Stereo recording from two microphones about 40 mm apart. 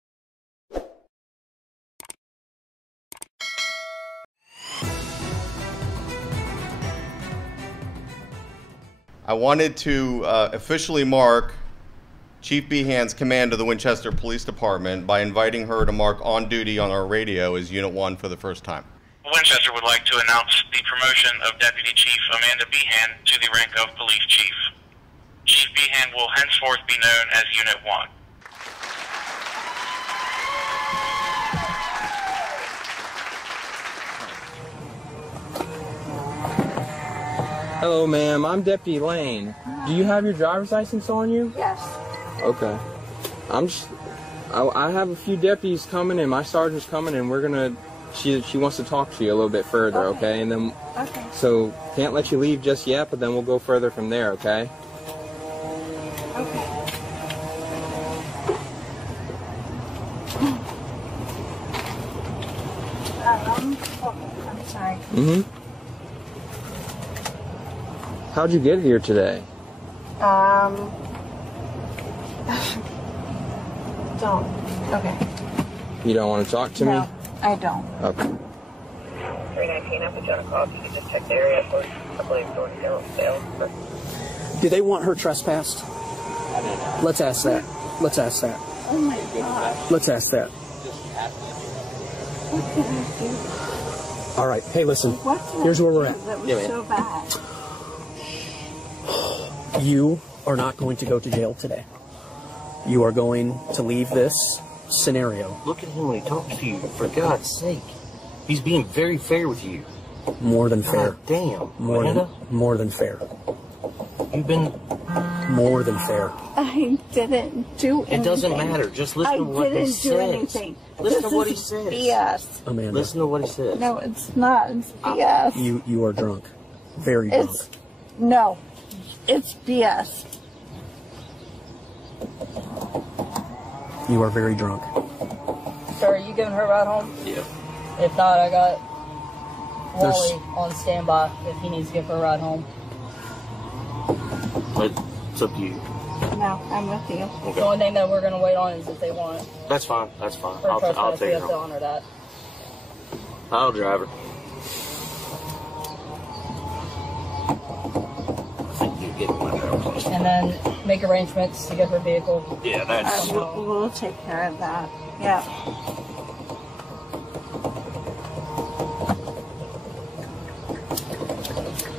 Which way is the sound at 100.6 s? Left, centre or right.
Centre.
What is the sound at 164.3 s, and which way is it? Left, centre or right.
Speech, centre.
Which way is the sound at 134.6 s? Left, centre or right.
Left.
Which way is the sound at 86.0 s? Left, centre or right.
Centre.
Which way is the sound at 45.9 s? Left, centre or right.
Centre.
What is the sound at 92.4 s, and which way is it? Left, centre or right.
Speech, centre.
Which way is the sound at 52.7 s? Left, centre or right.
Centre.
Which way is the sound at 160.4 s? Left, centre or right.
Centre.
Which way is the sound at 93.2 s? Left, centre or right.
Centre.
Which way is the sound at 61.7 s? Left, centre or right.
Centre.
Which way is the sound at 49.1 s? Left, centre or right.
Centre.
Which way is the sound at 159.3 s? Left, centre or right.
Centre.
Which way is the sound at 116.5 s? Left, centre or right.
Right.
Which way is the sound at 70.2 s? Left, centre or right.
Centre.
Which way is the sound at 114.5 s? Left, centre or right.
Centre.